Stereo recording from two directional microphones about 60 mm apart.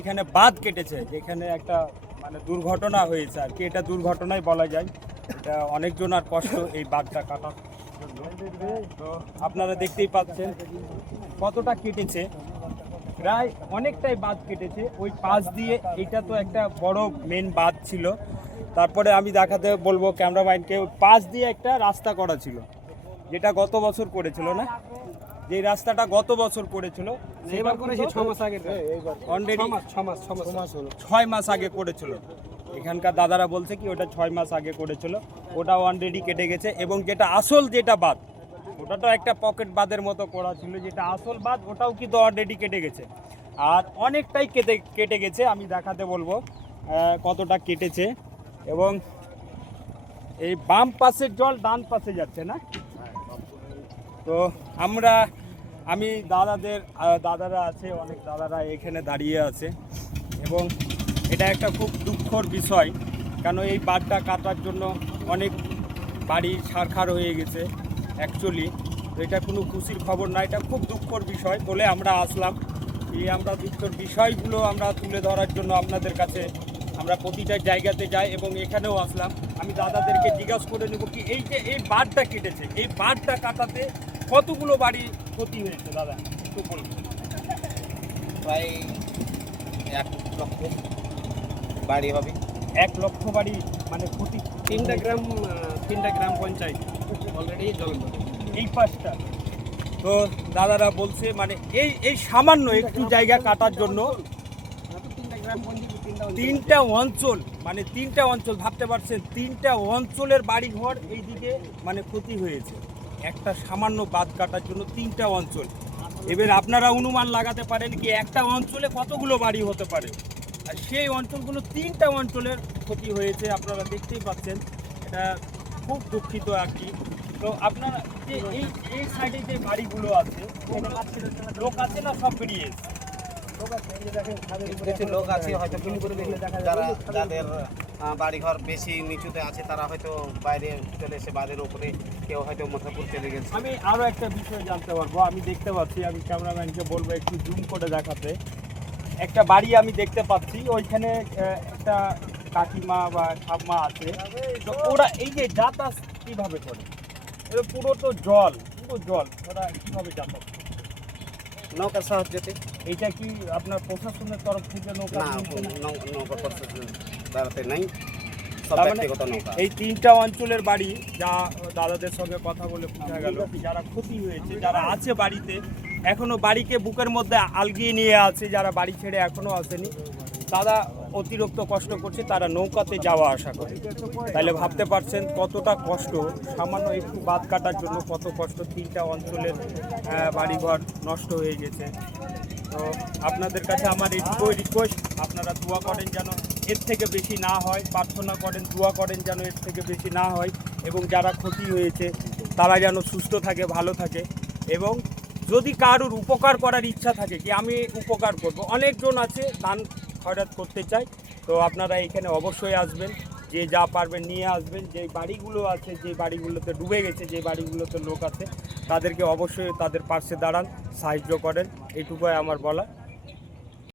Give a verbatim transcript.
এখানে বাঁধ কেটেছে, যেখানে একটা মানে দুর্ঘটনা হয়েছে আর কি, এটা দুর্ঘটনাই বলা যায়। এটা অনেকজন আর কষ্ট এই বাঁধটা কাটার জন্য। তো আপনারা দেখতেই পাচ্ছেন কতটা কেটেছে, প্রায় অনেকটাই বাঁধ কেটেছে ওই পাশ দিয়ে। এটা তো একটা বড় মেন বাঁধ ছিল। তারপরে আমি দেখাতে বলবো ক্যামেরাম্যানকে, ওই পাশ দিয়ে একটা রাস্তা করা ছিল, যেটা গত বছর করেছিল না, যে রাস্তাটা গত বছর করেছিল, এবার করেছে ছ মাস আগে, অলরেডি ছয় মাস আগে করেছিল। এখানকার দাদারা বলছে কি ওটা ছয় মাস আগে করেছিল, ওটা অলরেডি কেটে গেছে। এবং যেটা আসল যেটা বাঁধ, ওটা তো একটা পকেট বাঁধের মতো করা ছিল, যেটা আসল বাঁধ ওটাও কিন্তু অলরেডি কেটে গেছে। আর অনেকটাই কেটে কেটে গেছে, আমি দেখাতে বলবো কতটা কেটেছে। এবং এই বাম পাশের জল ডান পাশে যাচ্ছে না। তো আমরা আমি দাদাদের দাদারা আছে, অনেক দাদারা এখানে দাঁড়িয়ে আছে। এবং এটা একটা খুব দুঃখর বিষয়, কারণ এই বাঁধটা কাটার জন্য অনেক বাড়ি ছারখার হয়ে গেছে অ্যাকচুয়ালি। তো এটা কোনো খুশির খবর না, এটা খুব দুঃখর বিষয় বলে আমরা আসলাম। এই আমরা দুঃখের বিষয়গুলো আমরা তুলে ধরার জন্য আপনাদের কাছে আমরা প্রতিটা জায়গাতে যাই এবং এখানেও আসলাম। আমি দাদাদেরকে জিজ্ঞাসা করে নেব কি এই যে এই বাঁধটা কেটেছে, এই বাঁধটা কাটাতে কতগুলো বাড়ি ক্ষতি হয়েছে দাদা একটু বলবেন? প্রায় এক লক্ষ বাড়ি হবে। এক লক্ষ বাড়ি মানে ক্ষতি। তিনটা গ্রাম তিনটা গ্রাম পঞ্চায়েত অলরেডি জল এই পাঁচটা। তো দাদারা বলছে মানে এই এই সামান্য একটু জায়গা কাটার জন্য তিনটা অঞ্চল মানে তিনটা অঞ্চল ভাবতে পারছেন, তিনটা অঞ্চলের বাড়িঘর এইদিকে মানে ক্ষতি হয়েছে একটা সামান্য বাঁধ কাটার জন্য, তিনটা অঞ্চল। এবার আপনারা অনুমান লাগাতে পারেন কি একটা অঞ্চলে কতগুলো বাড়ি হতে পারে, আর সেই অঞ্চলগুলো তিনটা অঞ্চলের ক্ষতি হয়েছে। আপনারা দেখতেই পাচ্ছেন, এটা খুব দুঃখিত আর কি। তো আপনারা যে এই এই সাইডে যে বাড়িগুলো আছে, লোক আছে না সব বেরিয়ে কিছু লোক আছে হয়তো যারা যাদের বাড়িঘর বেশি নিচুতে আছে, তারা হয়তো বাইরে চলে এসে বাড়ির উপরে, কেউ হয়তো মথাপুর চলে গেছে। আমি আরও একটা বিষয় জানতে পারবো, আমি দেখতে পাচ্ছি, আমি ক্যামেরাম্যানকে বলবো একটু জুম করে দেখাতে। একটা বাড়ি আমি দেখতে পাচ্ছি, ওইখানে একটা কাকিমা বা ঠাম্মা আছে। তো ওরা এই যে যাতায়াত কীভাবে করে? এটা পুরো তো জল, পুরো জল, ওরা কীভাবে যাতায়াত? নৌকার সাহায্যে। এইটা কি আপনার প্রশাসনের তরফ থেকে নৌকা? নৌকা প্রশাসন দাঁড়াতে নাই, এই তিনটা অঞ্চলের বাড়ি যা দাদাদের সঙ্গে কথা বলে বোঝা গেল, যারা ক্ষতি হয়েছে, যারা আছে বাড়িতে এখনো বাড়িকে বুকের মধ্যে আলগিয়ে নিয়ে আছে, যারা বাড়ি ছেড়ে এখনো আসেনি, তারা অতিরিক্ত কষ্ট করছে, তারা নৌকাতে যাওয়া আসা করে। তাহলে ভাবতে পারছেন কতটা কষ্ট, সামান্য একটু বাঁধ কাটার জন্য কত কষ্ট, তিনটা অঞ্চলের বাড়িঘর নষ্ট হয়ে গেছে। তো আপনাদের কাছে আমার এইটুকুই রিকোয়েস্ট, আপনারা দোয়া করেন যেন এর থেকে বেশি না হয়, প্রার্থনা করেন, দোয়া করেন যেন এর থেকে বেশি না হয়, এবং যারা ক্ষতি হয়েছে তারা যেন সুস্থ থাকে, ভালো থাকে। এবং যদি কারোর উপকার করার ইচ্ছা থাকে কি আমি উপকার করব, অনেকজন আছে দান খয়রাত করতে চাই, তো আপনারা এখানে অবশ্যই আসবেন, যে যা পারবেন নিয়ে আসবেন। যে বাড়িগুলো আছে, যে বাড়িগুলোতে ডুবে গেছে, যে বাড়িগুলোতে লোক আছে, তাদেরকে অবশ্যই তাদের পাশে দাঁড়ান, সাহায্য করেন, এইটুকুই আমার বলা।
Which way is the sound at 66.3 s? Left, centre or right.
Centre.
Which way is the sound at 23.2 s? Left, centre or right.
Left.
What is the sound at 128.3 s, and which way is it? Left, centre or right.
Speech, left.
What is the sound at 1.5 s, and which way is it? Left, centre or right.
Speech, left.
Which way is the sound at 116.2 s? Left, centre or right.
Left.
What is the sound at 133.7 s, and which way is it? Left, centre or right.
Speech, left.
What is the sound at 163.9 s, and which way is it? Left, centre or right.
Speech, right.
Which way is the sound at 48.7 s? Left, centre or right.
Left.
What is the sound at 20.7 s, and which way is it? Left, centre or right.
Speech, left.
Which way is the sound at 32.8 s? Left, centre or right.
Left.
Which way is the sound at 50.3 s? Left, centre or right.
Centre.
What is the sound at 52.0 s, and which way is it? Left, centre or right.
Speech, left.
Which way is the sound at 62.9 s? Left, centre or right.
Centre.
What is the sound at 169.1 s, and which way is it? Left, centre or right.
Speech, right.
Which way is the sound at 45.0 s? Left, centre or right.
Left.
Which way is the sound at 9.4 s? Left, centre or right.
Left.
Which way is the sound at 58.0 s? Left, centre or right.
Left.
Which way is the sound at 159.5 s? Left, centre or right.
Right.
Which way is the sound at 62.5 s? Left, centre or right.
Left.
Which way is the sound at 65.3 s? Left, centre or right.
Centre.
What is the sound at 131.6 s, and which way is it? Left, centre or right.
Speech, left.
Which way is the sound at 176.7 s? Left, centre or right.
Left.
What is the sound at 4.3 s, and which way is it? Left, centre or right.
A man's voice, left.